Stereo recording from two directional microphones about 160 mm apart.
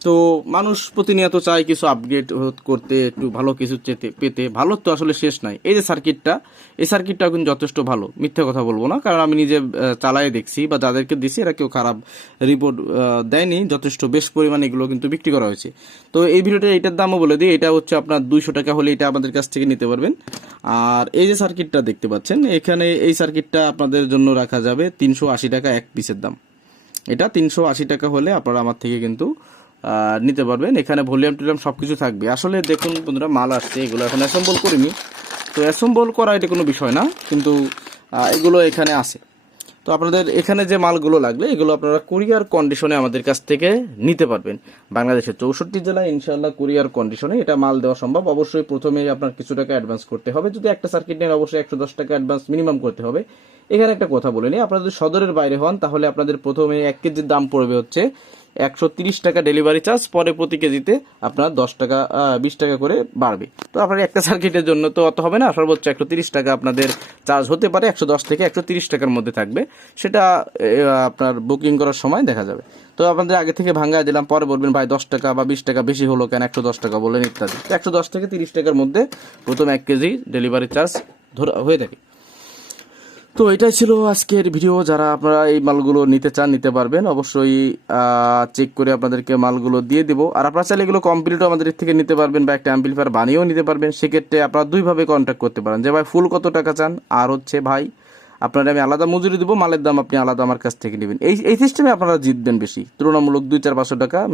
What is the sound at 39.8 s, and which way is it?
Speech, 35° right (ahead or behind).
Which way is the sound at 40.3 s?
20° right (ahead or behind).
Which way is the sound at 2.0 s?
15° right (ahead or behind).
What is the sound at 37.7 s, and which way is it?
Speech, 25° right (ahead or behind).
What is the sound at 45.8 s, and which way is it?
A man's voice, 40° right (ahead or behind).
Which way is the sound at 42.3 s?
30° right (ahead or behind).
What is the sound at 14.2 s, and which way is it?
Speech, 20° right (ahead or behind).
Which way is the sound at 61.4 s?
40° right (ahead or behind).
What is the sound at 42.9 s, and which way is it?
Speech, centre (ahead or behind).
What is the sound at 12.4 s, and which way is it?
Speech, 50° right (ahead or behind).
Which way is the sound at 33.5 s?
Centre (ahead or behind).